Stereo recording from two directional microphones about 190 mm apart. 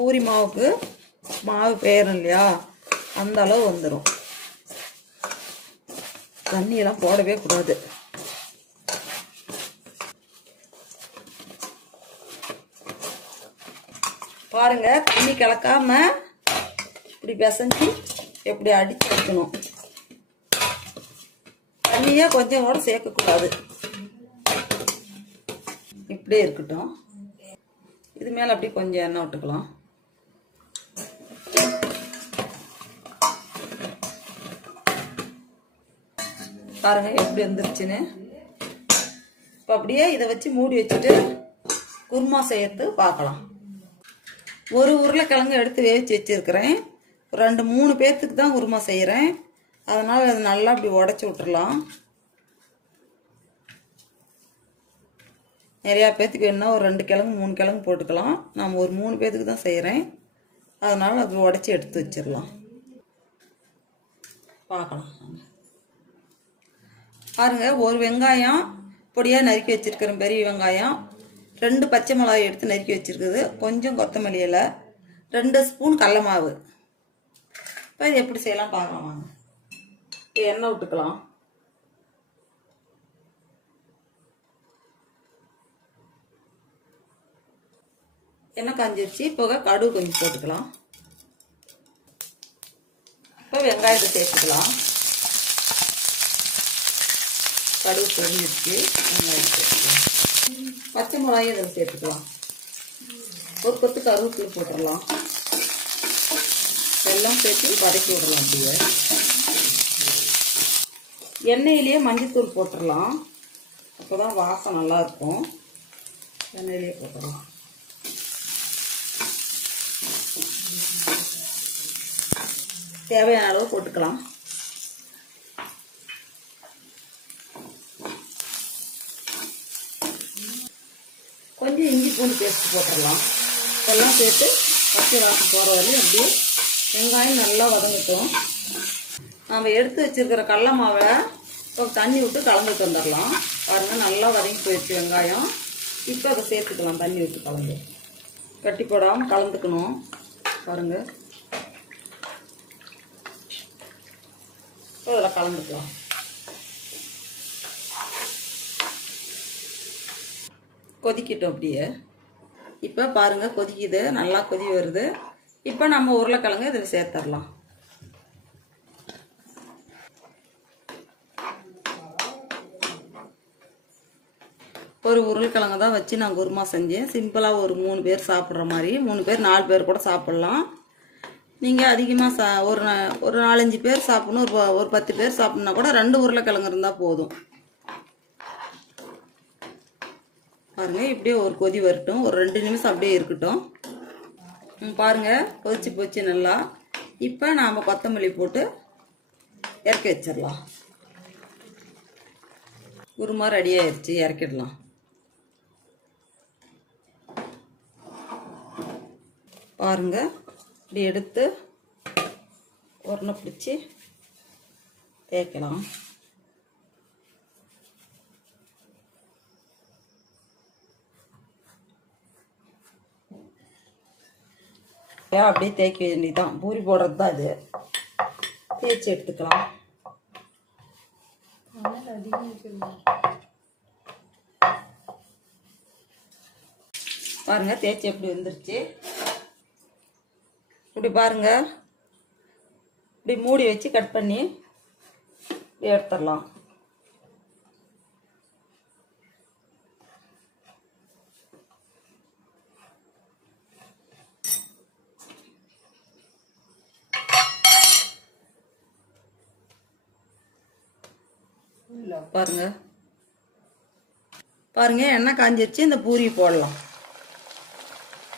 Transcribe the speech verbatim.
பூரி மாவுக்கு மாவு பேரும் இல்லையா, அந்த அளவு வந்துடும். தண்ணியெல்லாம் போடவே கூடாது. பாருங்க, தண்ணி கலக்காம இப்படி பிசைஞ்சு எப்படி அடிச்சு வைக்கணும். தண்ணியா கொஞ்சம் கூட சேர்க்கக்கூடாது. இப்படியே இருக்கட்டும். இது மேலே அப்படி கொஞ்சம் எண்ணெய் விட்டுக்கலாம். பாருங்க எப்படி வந்துருச்சுன்னு. இப்போ அப்படியே இதை வச்சு மூடி வச்சுட்டு குருமா சேர்த்து பார்க்கலாம். ஒரு உருளைக்கிழங்கு எடுத்து வேவிச்சு வச்சிருக்கிறேன். ரெண்டு மூணு பேர்த்துக்கு தான் குருமா செய்கிறேன். அதனால் அது நல்லா அப்படி உடச்சி விட்டுறலாம். நிறையா பேர்த்துக்கு வேணுன்னா ஒரு ரெண்டு கிழங்கு மூணு கிழங்கு போட்டுக்கலாம். நான் ஒரு மூணு பேர்த்துக்கு தான் செய்கிறேன். அதனால் அப்படி உடச்சி எடுத்து வச்சிடலாம். பார்க்கலாம். பாருங்க, ஒரு வெங்காயம் பொடியாக நறுக்கி வச்சுருக்கிறேன், பெரிய வெங்காயம். ரெண்டு பச்சை மிளகாய் எடுத்து நறுக்கி வச்சுருக்குது. கொஞ்சம் கொத்தமல்லி இலை, ரெண்டு ஸ்பூன் கடல மாவு. இப்போ இது எப்படி செய்யலாம் பார்க்கலாம் வாங்க. எண்ணெய் விட்டுக்கலாம். எண்ணெய் காஞ்சிருச்சு. இப்போ கடுகு கொஞ்சம் போட்டுக்கலாம். இப்போ வெங்காயத்தை சேர்த்துக்கலாம். கடுகு பொரிஞ்சிருச்சு. வெங்காயம் சேர்த்துக்கலாம். பச்சை மிளகாயும் இதில் சேர்த்துக்கலாம். ஒரு கொத்து கருவேப்பிலை போட்டுடலாம். எல்லாம் சேர்த்து வதக்கி விடலாம். அப்படியே எண்ணெயிலேயே மஞ்சத்தூள் போட்டுடலாம். அப்போ தான் வாசம் நல்லாயிருக்கும். எண்ணெயிலேயே போட்டுடலாம். தேவையான அளவு போட்டுக்கலாம். கொஞ்சம் இஞ்சி பூண்டு பேஸ்ட் போட்டுடலாம். இதெல்லாம் சேர்த்து பச்சை வாசம் போகிற வரையும் அப்படியே வெங்காயம் நல்லா வதங்கட்டும். நம்ம எடுத்து வச்சிருக்கிற கடல மாவை இப்போ தண்ணி விட்டு கலந்துட்டு வந்துடலாம். பாருங்கள், நல்லா வதங்கி போயிடுச்சு வெங்காயம். இப்போ அதை சேர்த்துக்கலாம். தண்ணி விட்டு கலந்து கட்டி போடாமல் கலந்துக்கணும். பாருங்கள், இப்போ அதில் கலந்துக்கலாம். கொதிக்கிட்டோம் அப்படியே. இப்போ பாருங்கள், கொதிக்குது, நல்லா கொதி வருது. இப்போ நம்ம உருளைக்கிழங்கு இதில் சேர்த்துடலாம். ஒரு உருளைக்கிழங்கு தான் வச்சு நான் குருமா செஞ்சேன். சிம்பிளாக ஒரு மூணு பேர் சாப்பிட்ற மாதிரி, மூணு பேர் நாலு பேர் கூட சாப்பிட்லாம். நீங்கள் அதிகமாக சா ஒரு ஒரு நாலஞ்சு பேர் சாப்பிட்ணும், ஒரு ஒரு பத்து பேர் சாப்பிட்ணுன்னா கூட ரெண்டு உருளைக்கிழங்கு இருந்தால் போதும். பாருங்கள், இப்படியே ஒரு கொதி வரட்டும். ஒரு ரெண்டு நிமிஷம் அப்படியே இருக்கட்டும். பாருங்கள், கொதிச்சு போச்சு நல்லா. இப்போ நாம் கொத்தமல்லி போட்டு இறக்கி வச்சிடலாம். குருமா ரெடி ஆயிடுச்சு. இறக்கிடலாம். பாருங்கள், இப்படி எடுத்து உருண்டை பிடிச்சி தேய்க்கலாம். அப்படியே தேய்க்க வேண்டியதுதான். பூரி போடுறது தான் இது. தேய்ச்சி எடுத்துக்கலாம். பாருங்க, தேய்ச்சி எப்படி வந்துருச்சு. இப்படி பாருங்க, இப்படி மூடி வச்சு கட் பண்ணி எடுத்துடலாம். பாருங்க பாருங்க எண்ணெய் காஞ்சிருச்சு. இந்த பூரி போடலாம்.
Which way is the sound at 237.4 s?
45° left (ahead or behind).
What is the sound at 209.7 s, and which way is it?
Speech, 45° left (ahead or behind).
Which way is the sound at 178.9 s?
55° left (ahead or behind).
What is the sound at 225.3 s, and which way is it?
Speech, 25° left (ahead or behind).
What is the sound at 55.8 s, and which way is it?
Speech, 60° left (ahead or behind).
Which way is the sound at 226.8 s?
20° left (ahead or behind).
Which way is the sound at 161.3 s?
55° left (ahead or behind).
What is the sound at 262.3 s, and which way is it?
Speech, 50° left (ahead or behind).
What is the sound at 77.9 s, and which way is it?
Speech, 50° left (ahead or behind).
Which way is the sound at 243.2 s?
40° left (ahead or behind).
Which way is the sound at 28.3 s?
50° left (ahead or behind).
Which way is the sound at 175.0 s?
55° left (ahead or behind).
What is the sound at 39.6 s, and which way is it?
Speech, 50° left (ahead or behind).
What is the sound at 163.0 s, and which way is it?
Speech, 50° left (ahead or behind).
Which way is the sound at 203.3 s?
50° left (ahead or behind).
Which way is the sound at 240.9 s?
45° left (ahead or behind).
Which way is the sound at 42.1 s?
45° left (ahead or behind).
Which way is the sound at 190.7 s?
55° left (ahead or behind).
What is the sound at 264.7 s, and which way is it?
Speech, 50° left (ahead or behind).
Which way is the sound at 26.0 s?
50° left (ahead or behind).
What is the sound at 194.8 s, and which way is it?
Speech, 55° left (ahead or behind).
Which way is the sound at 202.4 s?
10° right (ahead or behind).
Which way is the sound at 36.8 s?
50° left (ahead or behind).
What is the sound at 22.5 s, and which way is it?
Speech, 50° left (ahead or behind).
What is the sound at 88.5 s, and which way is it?
Speech, 50° left (ahead or behind).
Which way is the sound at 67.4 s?
55° left (ahead or behind).